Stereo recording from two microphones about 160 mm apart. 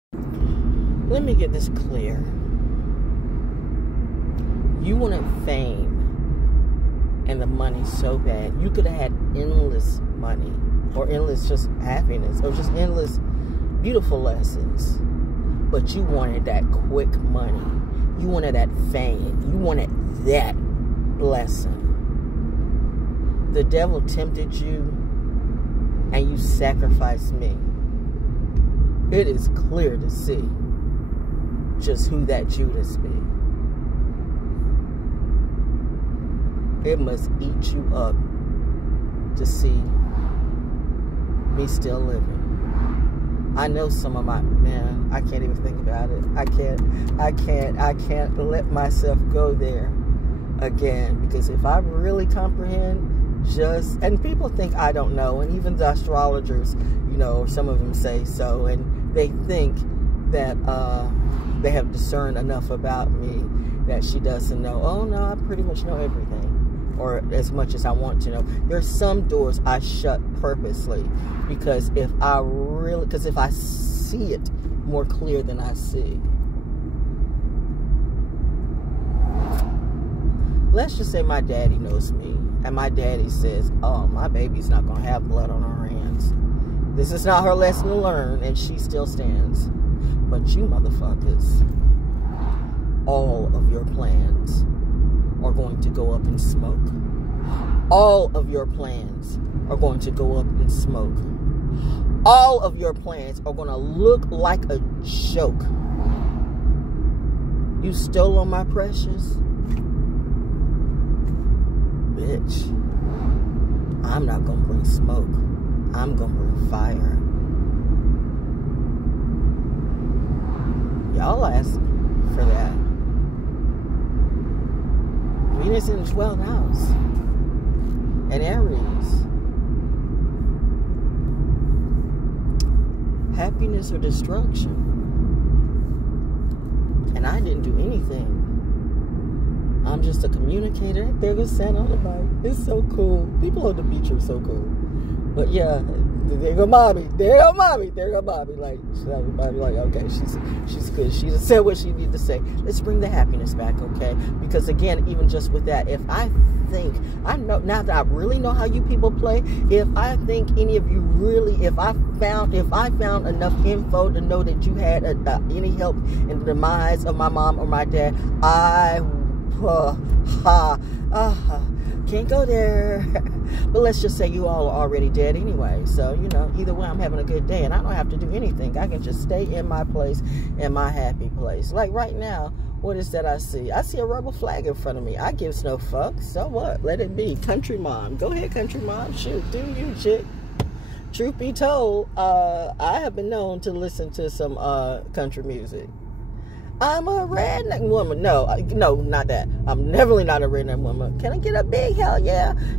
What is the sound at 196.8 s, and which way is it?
A man's voice, 25° left (ahead or behind).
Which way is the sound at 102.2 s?
25° left (ahead or behind).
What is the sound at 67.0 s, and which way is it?
Speech, 25° left (ahead or behind).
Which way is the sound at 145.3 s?
30° left (ahead or behind).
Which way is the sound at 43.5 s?
20° left (ahead or behind).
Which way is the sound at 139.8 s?
30° left (ahead or behind).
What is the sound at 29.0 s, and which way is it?
Speech, 25° left (ahead or behind).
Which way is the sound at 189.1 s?
35° left (ahead or behind).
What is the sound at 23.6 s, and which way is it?
Speech, 20° left (ahead or behind).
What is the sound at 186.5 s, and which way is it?
Speech, 10° left (ahead or behind).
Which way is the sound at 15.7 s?
25° left (ahead or behind).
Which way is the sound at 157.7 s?
20° left (ahead or behind).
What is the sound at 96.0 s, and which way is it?
Speech, 25° left (ahead or behind).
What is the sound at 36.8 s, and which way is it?
Speech, 25° left (ahead or behind).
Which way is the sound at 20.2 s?
15° left (ahead or behind).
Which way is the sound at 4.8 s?
30° left (ahead or behind).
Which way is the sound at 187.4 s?
50° left (ahead or behind).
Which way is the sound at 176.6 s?
25° left (ahead or behind).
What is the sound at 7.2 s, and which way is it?
Speech, 30° left (ahead or behind).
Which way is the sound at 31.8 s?
20° left (ahead or behind).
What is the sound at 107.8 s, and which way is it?
Speech, 25° left (ahead or behind).